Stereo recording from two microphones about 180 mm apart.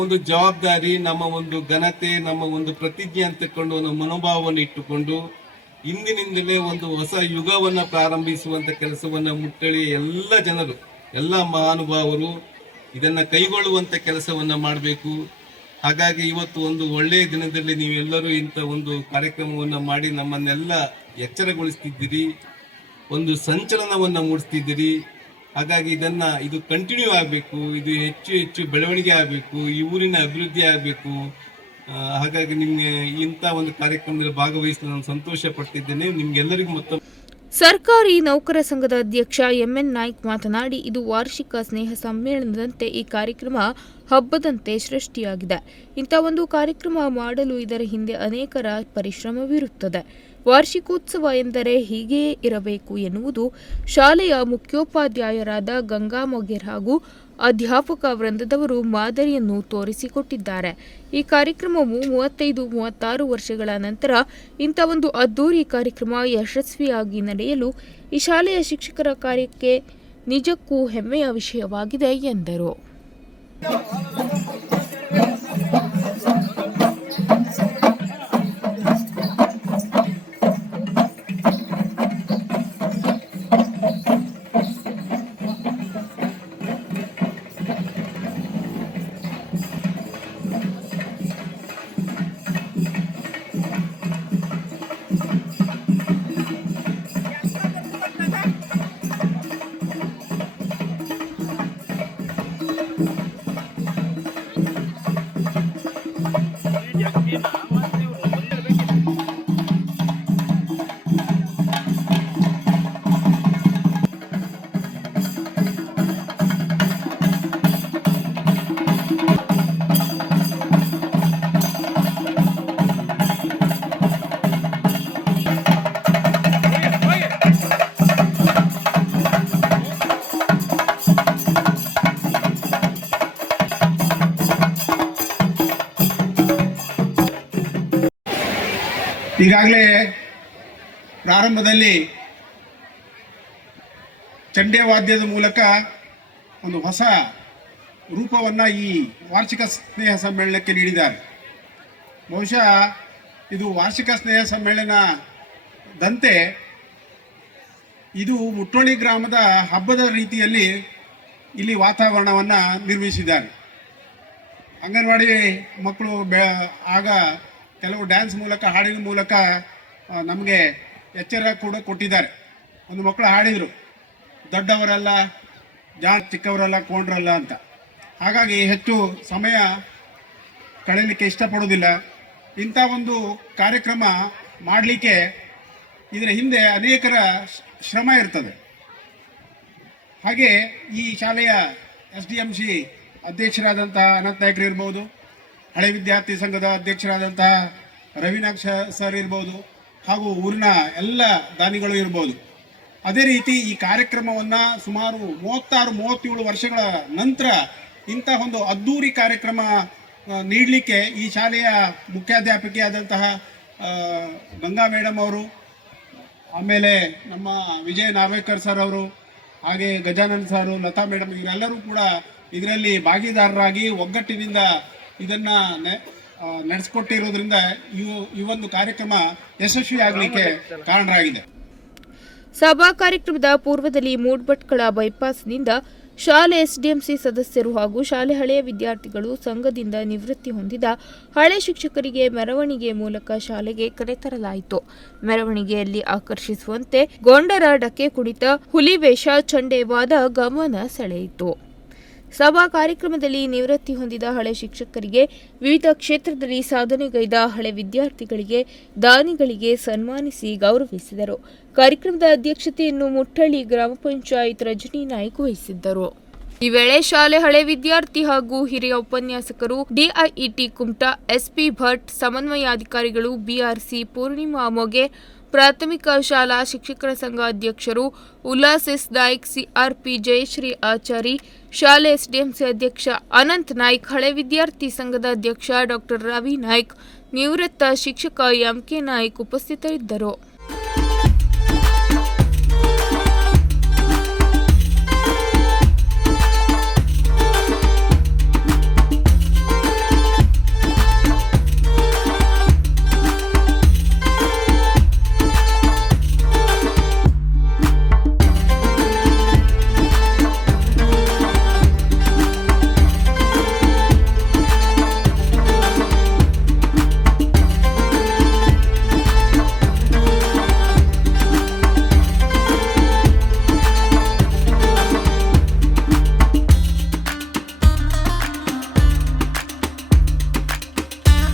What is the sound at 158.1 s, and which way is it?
A man's voice, 45° right (ahead or behind).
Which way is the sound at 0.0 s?
35° right (ahead or behind).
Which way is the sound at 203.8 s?
45° right (ahead or behind).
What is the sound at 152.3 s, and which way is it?
A man's voice, 45° right (ahead or behind).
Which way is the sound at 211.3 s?
45° right (ahead or behind).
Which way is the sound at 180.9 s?
45° right (ahead or behind).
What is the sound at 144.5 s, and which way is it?
A man's voice, 45° right (ahead or behind).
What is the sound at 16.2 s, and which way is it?
A man's voice, 35° right (ahead or behind).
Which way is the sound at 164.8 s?
45° right (ahead or behind).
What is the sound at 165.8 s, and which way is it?
Speech, 45° right (ahead or behind).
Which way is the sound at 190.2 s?
45° right (ahead or behind).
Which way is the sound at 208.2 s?
45° right (ahead or behind).